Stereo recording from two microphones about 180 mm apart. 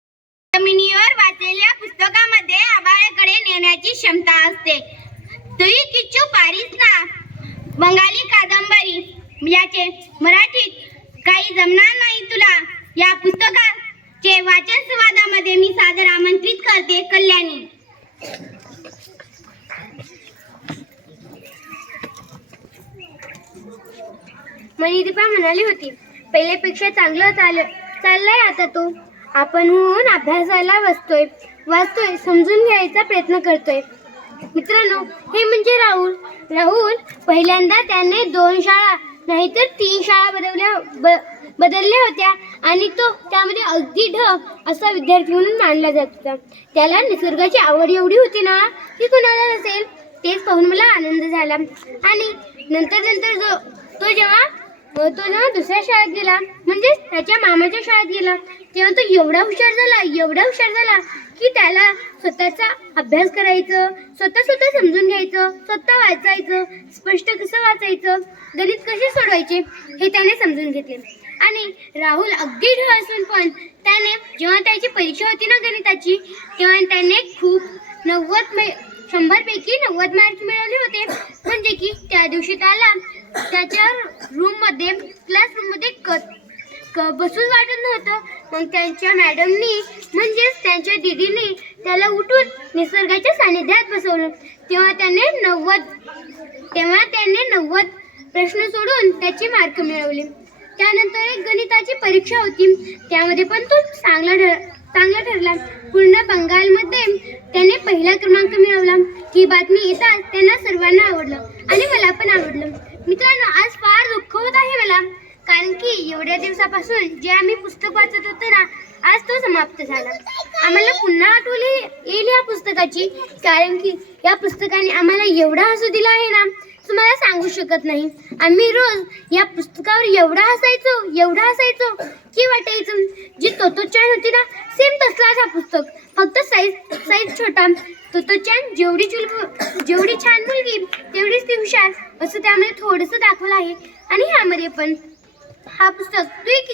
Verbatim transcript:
जमिनीवर वाचलेल्या पुस्तकामध्ये आभाळाकडे नेण्याची क्षमता असते. तुई किच्चू पारीस ना बंगाली कादंबरी याचे मराठीत काही जमणार नाही तुला या पुस्तकाचे वाचन संवादामध्ये मी सादर आमंत्रित करते कल्याणी. मणिदीपा म्हणाली होती, पहिल्यापेक्षा चांगलं चाल चाललंय आता तो. आपण म्हणून अभ्यासाला बसतोय वाचतोय समजून घ्यायचा प्रयत्न करतोय. मित्रांनो, हे म्हणजे राहुल. राहुल पहिल्यांदा त्याने दोन शाळा नाहीतर तीन शाळा बदलल्या ब बदलल्या होत्या आणि तो त्यामध्ये अगदी ढ असा विद्यार्थी म्हणून मानला जात होता. त्याला निसर्गाची आवड एवढी होती ना की कुणाला नसेल. तेच पाहून मला आनंद झाला. आणि नंतर नंतर जो तो जेव्हा तो जेव्हा दुसऱ्या शाळेत गेला म्हणजेच त्याच्या मामाच्या शाळेत गेला तेव्हा तो एवढा हुशार झाला एवढा हुशार झाला की त्याला स्वतःचा अभ्यास करायचं, स्वतः स्वतः समजून घ्यायचं, स्वतः वाचायचं, स्पष्ट कसं वाचायचं, गणित कसे सोडवायचे हे त्याने समजून घेतले. आणि राहुल अगदी ढ असून पण त्याने जेव्हा त्याची परीक्षा होती ना गणिताची तेव्हा त्याने खूप नव्वद शंभरपैकी नव्वद मार्क मिळवले होते. म्हणजे की त्या दिवशी त्याला त्याच्या रूममध्ये क्लासरूममध्ये क क बसून वाटत नव्हतं. मग त्यांच्या मॅडमनी म्हणजेच त्यांच्या दीदीने त्याला उठून निसर्गाच्या सानिध्यात बसवलं. तेव्हा त्याने नव्वद तेव्हा त्याने नव्वद प्रश्न सोडून त्याचे मार्क मिळवले. त्यानंतर एक गणिताची परीक्षा होती. त्यामध्ये पण तो चांगला ठर चांगला ठरला. पूर्ण बंगालमध्ये त्याने पहिला क्रमांक मिळवला. ही बातमी येताच त्यांना सर्वांना आवडलं आणि मला पण आवडलं. मित्रांनो, आज फार दुःख होत आहे मला, कारण की एवढ्या दिवसापासून जे आम्ही पुस्तक वाचत होतो ना आज तो समाप्त झाला. आम्हाला पुन्हा आठवली येईल या पुस्तकाची, कारण की या पुस्तकाने आम्हाला एवढा हसू दिला आहे ना तुम्हाला सांगू शकत नाही. आम्ही रोज या पुस्तकावर एवढा हसायचो एवढा हसायचो की वाटायचं जी तोतोचान होती ना सेम तसलाच हा पुस्तक, फक्त साईज साईज छोटा. तोतोचान जेवढी चुल जेवढी छान मुलगी तेवढीच ती हुशार असं त्यामध्ये थोडंसं दाखवलं आहे. आणि ह्यामध्ये पण हा पुस्तक तू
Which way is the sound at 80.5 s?
45° left (ahead or behind).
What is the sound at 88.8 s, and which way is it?
A child's voice, 50° left (ahead or behind).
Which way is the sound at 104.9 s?
45° left (ahead or behind).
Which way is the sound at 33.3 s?
15° left (ahead or behind).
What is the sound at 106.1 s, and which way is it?
A woman's voice, 45° left (ahead or behind).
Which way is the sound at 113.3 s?
45° left (ahead or behind).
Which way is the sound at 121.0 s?
40° left (ahead or behind).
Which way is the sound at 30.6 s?
15° left (ahead or behind).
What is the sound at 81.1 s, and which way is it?
Speech, 65° left (ahead or behind).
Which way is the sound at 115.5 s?
45° left (ahead or behind).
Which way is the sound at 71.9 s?
45° left (ahead or behind).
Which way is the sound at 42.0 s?
35° left (ahead or behind).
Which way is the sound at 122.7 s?
Centre (ahead or behind).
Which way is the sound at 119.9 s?
65° left (ahead or behind).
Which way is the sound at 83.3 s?
60° left (ahead or behind).